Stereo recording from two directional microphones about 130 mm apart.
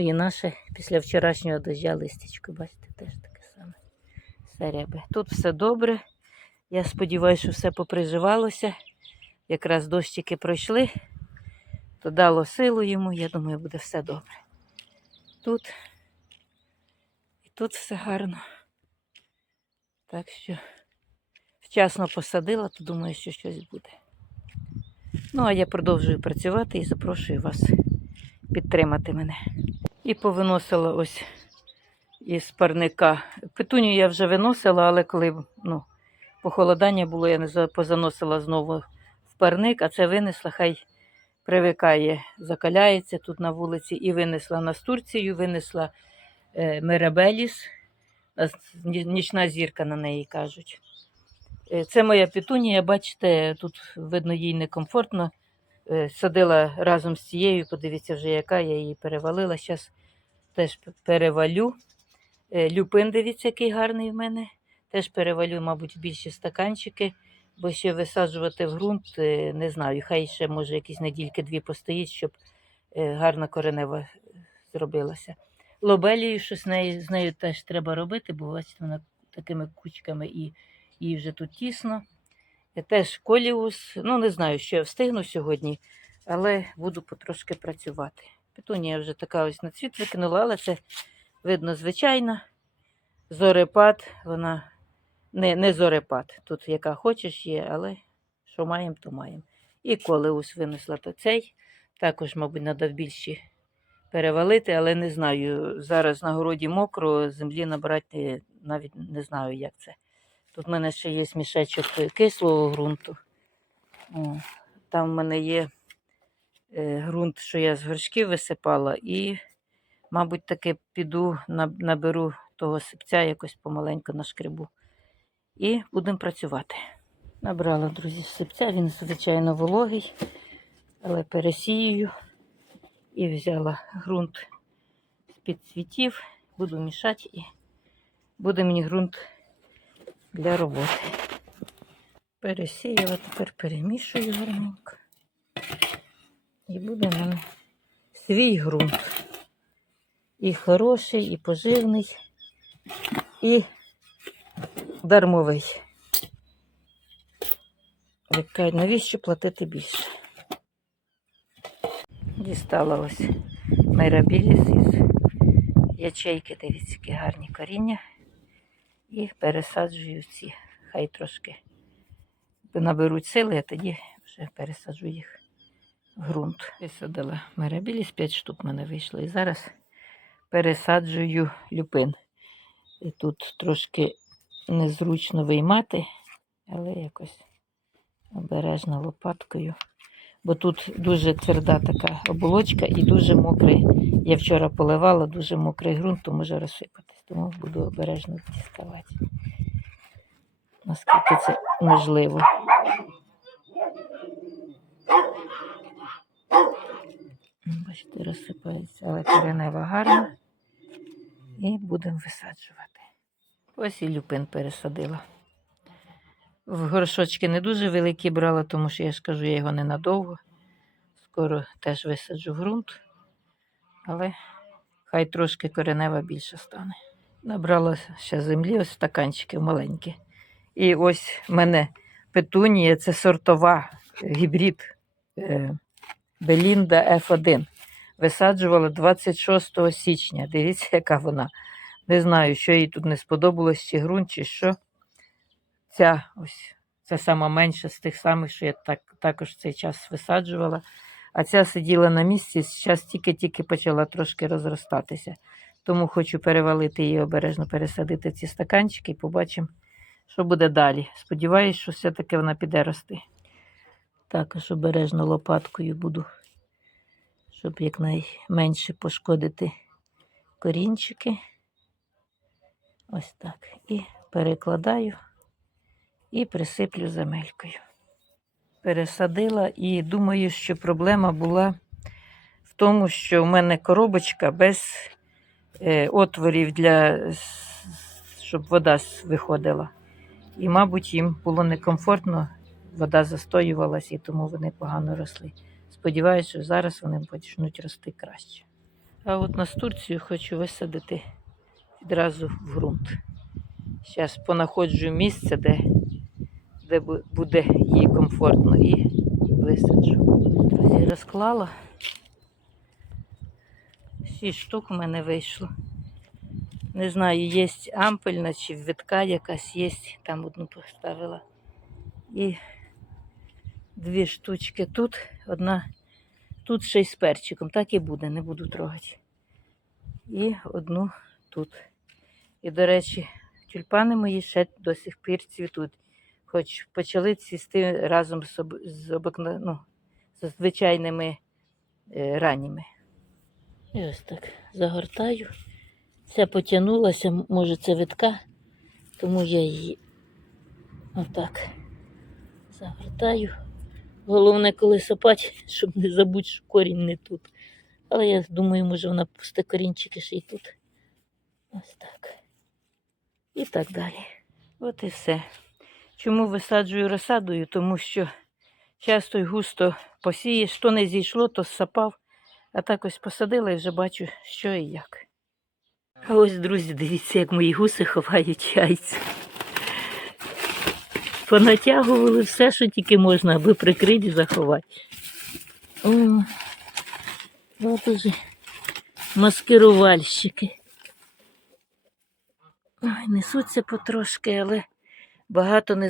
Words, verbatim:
І наше після вчорашнього дождя листячко, бачите, теж таке саме серебе. Тут все добре. Я сподіваюся, що все поприживалося. Якраз дощики пройшли, то дало силу йому, я думаю, буде все добре. Тут і тут все гарно. Так що вчасно посадила, то думаю, що щось буде. Ну, а я продовжую працювати і запрошую вас підтримати мене. І повиносила ось із парника. Петуню я вже виносила, але коли ну, похолодання було, я не позаносила знову в парник, а це винесла, хай привикає, закаляється тут на вулиці. І винесла настурцію, винесла е, мирабеліс, нічна зірка на неї кажуть. Це моя петунія, бачите, тут видно їй некомфортно. Садила разом з цією, подивіться вже яка, я її перевалила. Зараз теж перевалю. Люпин, дивіться, який гарний в мене. Теж перевалю, мабуть, в більші стаканчики, бо ще висаджувати в ґрунт, не знаю, хай ще, може, якісь недільки-дві постоїть, щоб гарна коренева зробилася. Лобелію, що з нею, з нею теж треба робити, бо бачите, вона такими кучками і їй вже тут тісно. Теж коліус, ну не знаю, що я встигну сьогодні, але буду потрошки працювати. Петунія вже така ось на цвіт викинула, але це видно звичайна. Зорепад, вона не, не зорепад. Тут яка хочеш є, але що маємо, то маємо. І колеус винесла то цей. Також, мабуть, треба більші перевалити, але не знаю. Зараз на городі мокро, землі набрати навіть не знаю, як це. Тут в мене ще є мішечок кислого ґрунту. Там в мене є ґрунт, що я з горшків висипала. І, мабуть, таки піду, наберу того сипця, якось помаленьку нашкребу. І будемо працювати. Набрала, друзі, сипця. Він, звичайно, вологий, але пересію. І взяла ґрунт з-під цвітів. Буду мішати і буде мені ґрунт для роботи. Пересіяла, тепер перемішую гарненько. І буде в мене свій ґрунт. І хороший, і поживний, і дармовий. Як кажуть, навіщо платити більше? Дістала ось мирабіліс із ячейки, дивіться, які гарні коріння. І пересаджую ці, хай трошки наберуть сили, а тоді вже пересаджу їх в ґрунт. Висадила мирабіліс, п'ять штук в мене вийшло. І зараз пересаджую люпин. І тут трошки незручно виймати, але якось обережно лопаткою. Бо тут дуже тверда така оболочка і дуже мокрий. Я вчора поливала, дуже мокрий ґрунт, то може розсипатись. Тому буду обережно діставати. Наскільки це можливо. Бачите, розсипається, але коренева гарна. І будемо висаджувати. Ось і люпин пересадила. В горшочки не дуже великі брала, тому що я ж кажу, я його ненадовго. Скоро теж висаджу в ґрунт. Але хай трошки коренева більше стане. Набрала ще землі, ось стаканчики маленькі. І ось в мене петунія, це сортова гібрид Белінда еф один. Висаджувала двадцять шостого січня. Дивіться, яка вона. Не знаю, що їй тут не сподобалось, чи ґрунт, чи що. Ця ось, це сама менша з тих самих, що я так, також в цей час висаджувала. А ця сиділа на місці, зараз тільки-тільки почала трошки розростатися. Тому хочу перевалити її, обережно пересадити ці стаканчики і побачимо, що буде далі. Сподіваюсь, що все-таки вона піде рости. Також обережно лопаткою буду, щоб якнайменше пошкодити корінчики. Ось так. І перекладаю і присиплю земелькою. Пересадила і думаю, що проблема була в тому, що в мене коробочка без е, отворів, для, щоб вода виходила. І, мабуть, їм було некомфортно, вода застоювалася, і тому вони погано росли. Сподіваюся, що зараз вони почнуть рости краще. А от настурцію хочу висадити відразу в ґрунт. Зараз понаходжу місце, де, де буде їй комфортно, і висаджу. Друзі, розклала. Шість штук у мене вийшло. Не знаю, є ампельна чи витка якась є, там одну поставила. І дві штучки тут, одна тут ще й з перчиком, так і буде, не буду трогати. І одну тут. І, до речі, тюльпани мої ще до сих пір цвітуть. Хоч почали цвісти разом з, об... з, обикна... ну, з звичайними е, ранніми. І ось так загортаю. Ця потягнулася, може це витка, тому я її отак загортаю. Головне, коли сапати, щоб не забути, що корінь не тут. Але я думаю, може вона пусте корінчики ще й тут. Ось так. І так далі. От і все. Чому висаджую розсадою? Тому що часто й густо посієш, що не зійшло, то сапав. А так ось посадила і вже бачу, що і як. А ось, друзі, дивіться, як мої гуси ховають яйця. Понатягували все, що тільки можна, аби прикрити і заховати. О, от уже маскирувальщики. Ой, несуться потрошки, але багато не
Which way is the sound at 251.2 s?
25° left (ahead or behind).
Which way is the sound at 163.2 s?
15° left (ahead or behind).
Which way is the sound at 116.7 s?
15° left (ahead or behind).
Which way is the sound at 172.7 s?
10° left (ahead or behind).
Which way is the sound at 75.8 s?
Centre (ahead or behind).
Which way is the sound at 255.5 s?
20° left (ahead or behind).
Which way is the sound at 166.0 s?
5° left (ahead or behind).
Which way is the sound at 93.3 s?
10° left (ahead or behind).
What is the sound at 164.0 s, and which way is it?
Speech, 5° left (ahead or behind).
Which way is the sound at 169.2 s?
20° left (ahead or behind).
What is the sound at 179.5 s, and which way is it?
Speech, 20° left (ahead or behind).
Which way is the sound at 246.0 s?
5° left (ahead or behind).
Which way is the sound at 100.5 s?
10° right (ahead or behind).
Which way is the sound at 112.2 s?
35° left (ahead or behind).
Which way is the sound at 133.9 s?
10° left (ahead or behind).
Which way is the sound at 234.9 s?
20° left (ahead or behind).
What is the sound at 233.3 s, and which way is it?
Speech, 10° left (ahead or behind).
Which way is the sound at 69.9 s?
10° left (ahead or behind).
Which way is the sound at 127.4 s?
25° left (ahead or behind).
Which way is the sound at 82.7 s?
Centre (ahead or behind).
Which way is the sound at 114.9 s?
30° left (ahead or behind).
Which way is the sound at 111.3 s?
45° left (ahead or behind).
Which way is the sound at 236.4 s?
30° left (ahead or behind).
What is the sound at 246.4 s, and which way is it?
Speech, 20° right (ahead or behind).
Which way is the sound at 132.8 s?
45° left (ahead or behind).